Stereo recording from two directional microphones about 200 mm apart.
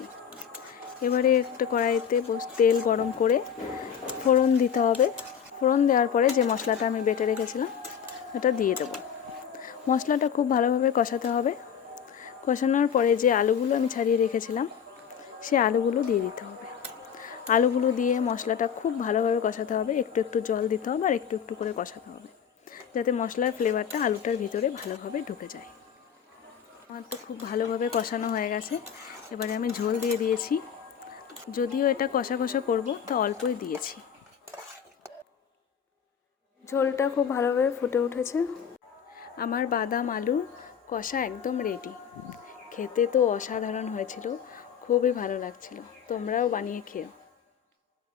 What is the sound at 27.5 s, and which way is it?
Speech, 40° left (ahead or behind).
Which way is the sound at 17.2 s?
40° left (ahead or behind).